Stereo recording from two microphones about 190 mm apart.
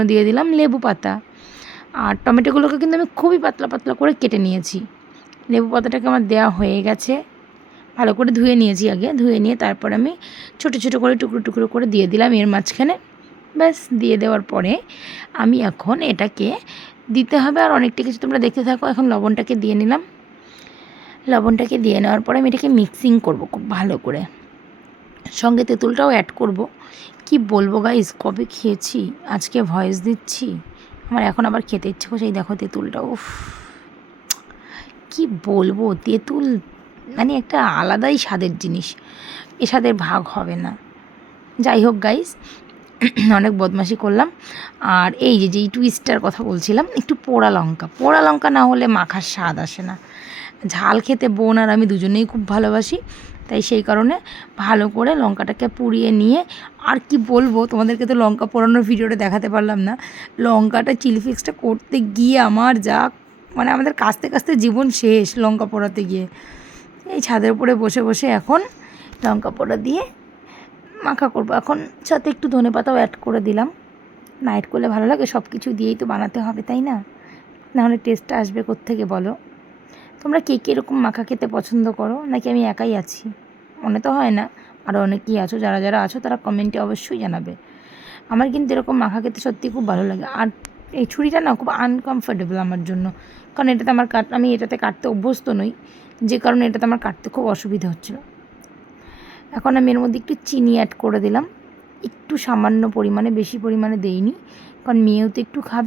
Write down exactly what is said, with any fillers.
দিয়ে দিলাম লেবু পাতা। আর টমেটোগুলোকে কিন্তু আমি খুবই পাতলা পাতলা করে কেটে নিয়েছি। লেবু পাতাটাকে আমার দেওয়া হয়ে গেছে, ভালো করে ধুয়ে নিয়েছি আগে, ধুয়ে নিয়ে তারপর আমি ছোটো ছোটো করে টুকরো টুকরো করে দিয়ে দিলাম এর মাঝখানে। ব্যাস দিয়ে দেওয়ার পরে আমি এখন এটাকে দিতে হবে আর অনেকটা কিছু, তোমরা দেখতে থাকো। এখন লবণটাকে দিয়ে নিলাম, লবণটাকে দিয়ে নেওয়ার পরে আমি এটাকে মিক্সিং করব খুব ভালো করে, সঙ্গে তেঁতুলটাও অ্যাড করব। কি বলবো গাইস, কবে খেয়েছি, আজকে ভয়েস দিচ্ছি, আমার এখন আবার খেতে ইচ্ছে করছে। এই দেখো তেঁতুলটা, উফ কি বলবো, তেঁতুল মানে একটা আলাদাই স্বাদের জিনিস, এ স্বাদের ভাগ হবে না। যাই হোক গাইস, অনেক বদমাশি করলাম। আর এই যে যেই টুইস্টার কথা বলছিলাম, একটু পোড়া লঙ্কা, পোড়া লঙ্কা না হলে মাখার স্বাদ আসে না। ঝাল খেতে বোন আর আমি দুজনেই খুব ভালোবাসি, তাই সেই কারণে ভালো করে লঙ্কাটাকে পুড়িয়ে নিয়ে, আর কি বলবো তোমাদেরকে, তো লঙ্কা পোড়ানোর ভিডিওটা দেখাতে পারলাম না। লঙ্কাটা চিলি ফ্লেক্সটা করতে গিয়ে আমার যা মানে আমাদের কাস্তে কাস্তে জীবন শেষ লঙ্কা পোড়াতে গিয়ে। এই ছাদের উপরে বসে বসে এখন লঙ্কা পোড়া দিয়ে মাখা করবো। এখন সাথে একটু ধনেপাতাও অ্যাড করে দিলাম, না অ্যাড করলে ভালো লাগে, সব কিছু দিয়েই তো বানাতে হবে তাই না, নাহলে টেস্টটা আসবে কোত্থেকে বলো। তোমরা কে কে এরকম মাখা খেতে পছন্দ করো, নাকি আমি একাই আছি? মনে তো হয় না, আরও অনেকেই আছো, যারা যারা আছো তারা কমেন্টে অবশ্যই জানাবে। আমার কিন্তু এরকম মাখা খেতে সত্যি খুব ভালো লাগে। আর এই ছুরিটা না খুব আনকমফোর্টেবল আমার জন্য, কারণ এটাতে আমার কাট আমি এটাতে কাটতে অভ্যস্ত নই, যে কারণে এটাতে আমার কাটতে খুব অসুবিধা হচ্ছিল। এখন আমি এর মধ্যে একটু চিনি অ্যাড করে দিলাম, একটু সামান্য পরিমাণে, বেশি পরিমাণে দেইনি, কারণ মেয়েও তো একটু খাবে।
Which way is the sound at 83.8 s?
10° left (ahead or behind).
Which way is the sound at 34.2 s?
5° right (ahead or behind).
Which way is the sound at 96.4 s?
Centre (ahead or behind).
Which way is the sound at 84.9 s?
5° right (ahead or behind).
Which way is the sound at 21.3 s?
5° right (ahead or behind).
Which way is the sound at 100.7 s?
5° right (ahead or behind).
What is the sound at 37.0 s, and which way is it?
Speech, 5° right (ahead or behind).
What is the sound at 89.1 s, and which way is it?
Speech, 5° right (ahead or behind).